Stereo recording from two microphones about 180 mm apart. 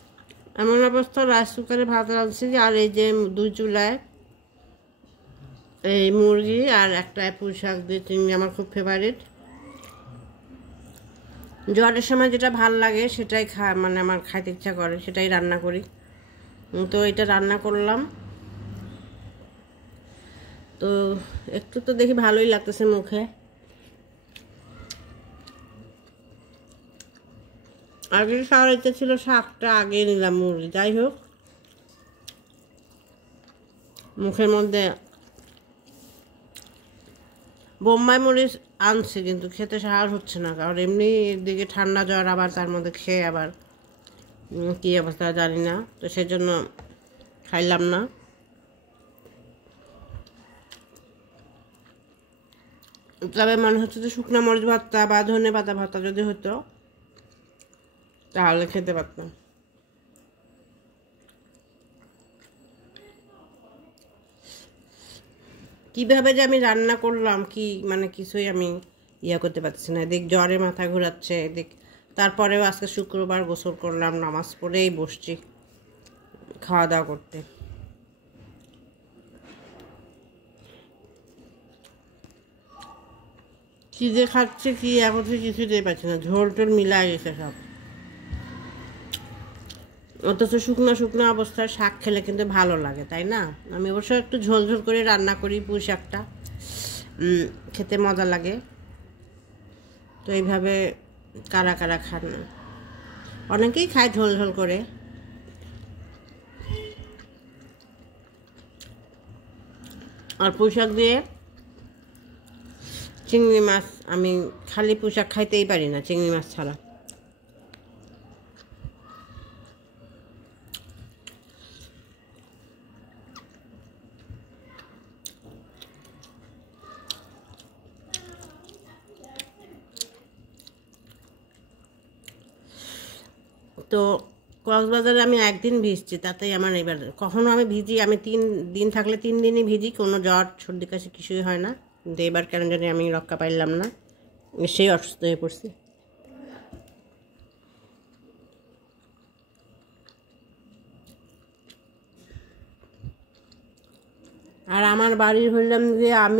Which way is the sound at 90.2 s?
45° right (ahead or behind).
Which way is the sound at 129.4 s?
45° right (ahead or behind).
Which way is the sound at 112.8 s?
50° right (ahead or behind).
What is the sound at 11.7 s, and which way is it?
Speech, 45° right (ahead or behind).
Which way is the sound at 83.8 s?
45° right (ahead or behind).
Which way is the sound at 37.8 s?
50° right (ahead or behind).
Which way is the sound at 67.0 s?
45° right (ahead or behind).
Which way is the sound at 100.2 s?
45° right (ahead or behind).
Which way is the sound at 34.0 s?
40° right (ahead or behind).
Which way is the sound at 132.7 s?
55° right (ahead or behind).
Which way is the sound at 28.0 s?
45° right (ahead or behind).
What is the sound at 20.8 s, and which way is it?
Speech, 50° right (ahead or behind).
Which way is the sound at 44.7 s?
50° right (ahead or behind).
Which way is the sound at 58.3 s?
45° right (ahead or behind).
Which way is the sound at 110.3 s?
50° right (ahead or behind).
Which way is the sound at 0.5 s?
45° right (ahead or behind).